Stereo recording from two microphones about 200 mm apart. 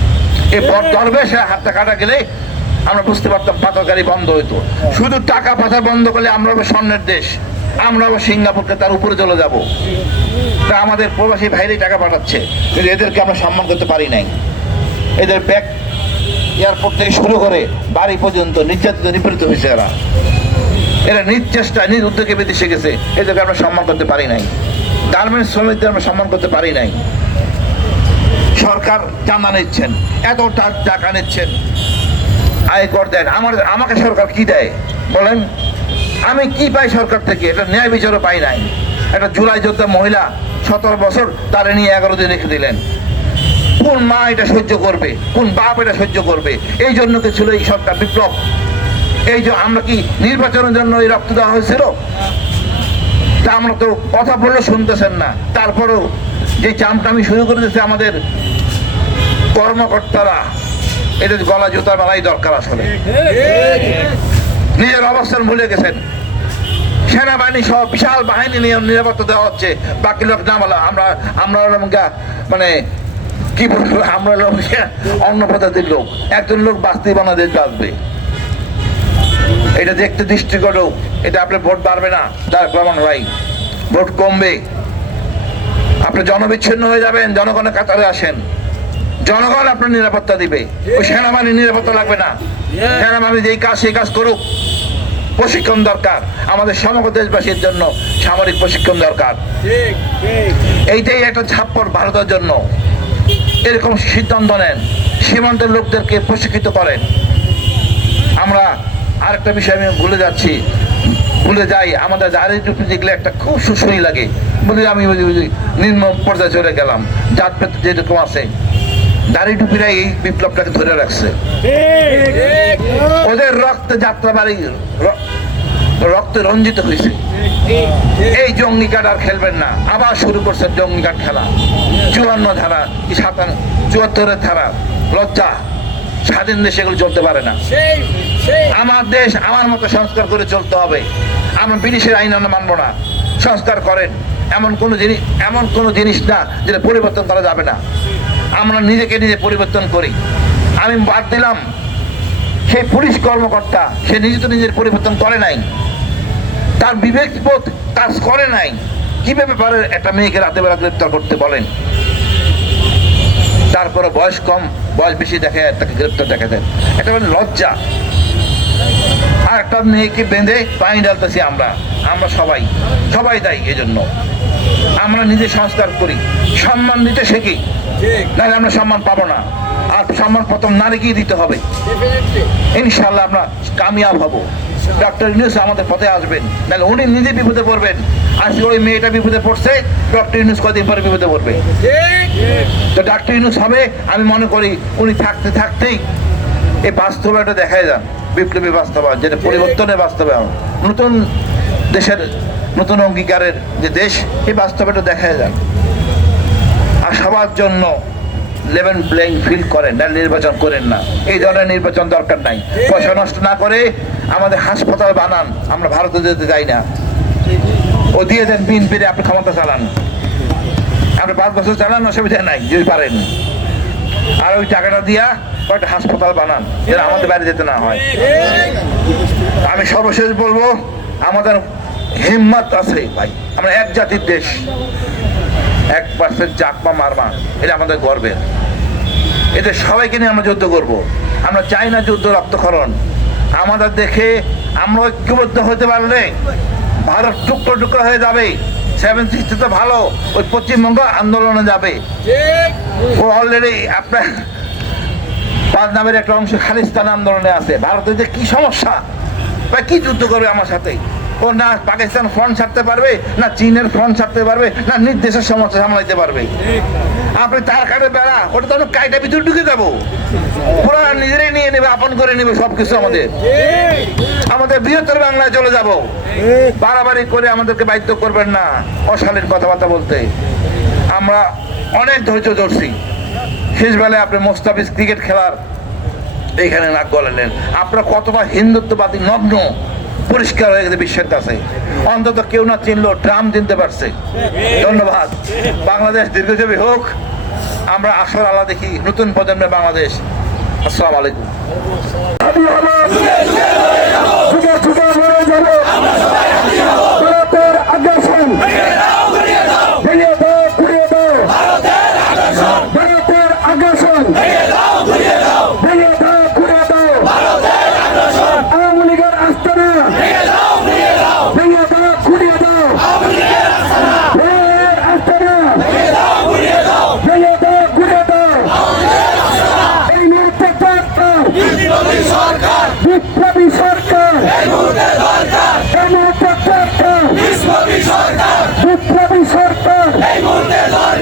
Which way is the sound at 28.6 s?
45° left (ahead or behind).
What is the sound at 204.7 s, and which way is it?
Speech, 55° left (ahead or behind).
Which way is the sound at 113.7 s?
55° left (ahead or behind).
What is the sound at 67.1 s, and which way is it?
A man's voice, 55° left (ahead or behind).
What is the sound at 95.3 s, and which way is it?
A man's voice, 50° left (ahead or behind).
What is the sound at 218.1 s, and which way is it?
A man's voice, 50° left (ahead or behind).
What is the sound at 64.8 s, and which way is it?
A man's voice, 55° left (ahead or behind).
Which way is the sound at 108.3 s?
55° left (ahead or behind).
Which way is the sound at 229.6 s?
50° left (ahead or behind).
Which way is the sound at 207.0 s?
55° left (ahead or behind).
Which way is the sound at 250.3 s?
55° left (ahead or behind).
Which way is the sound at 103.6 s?
55° left (ahead or behind).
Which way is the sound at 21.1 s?
55° left (ahead or behind).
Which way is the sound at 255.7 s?
55° left (ahead or behind).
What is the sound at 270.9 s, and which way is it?
A man's voice, 55° left (ahead or behind).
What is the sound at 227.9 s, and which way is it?
A man's voice, 40° left (ahead or behind).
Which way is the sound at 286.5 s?
55° left (ahead or behind).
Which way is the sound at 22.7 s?
60° left (ahead or behind).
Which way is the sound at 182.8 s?
50° left (ahead or behind).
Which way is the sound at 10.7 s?
55° left (ahead or behind).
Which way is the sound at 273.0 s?
55° left (ahead or behind).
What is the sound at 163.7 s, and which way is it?
A man's voice, 55° left (ahead or behind).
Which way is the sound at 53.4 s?
55° left (ahead or behind).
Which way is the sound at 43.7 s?
55° left (ahead or behind).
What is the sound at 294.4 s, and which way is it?
A man's voice, 40° left (ahead or behind).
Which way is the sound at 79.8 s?
55° left (ahead or behind).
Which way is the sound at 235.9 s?
55° left (ahead or behind).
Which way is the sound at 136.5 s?
55° left (ahead or behind).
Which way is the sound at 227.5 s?
55° left (ahead or behind).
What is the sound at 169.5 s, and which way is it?
A man's voice, 55° left (ahead or behind).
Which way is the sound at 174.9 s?
55° left (ahead or behind).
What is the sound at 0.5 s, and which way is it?
A man's voice, 55° left (ahead or behind).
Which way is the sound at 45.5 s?
55° left (ahead or behind).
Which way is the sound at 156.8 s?
60° left (ahead or behind).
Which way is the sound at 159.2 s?
50° left (ahead or behind).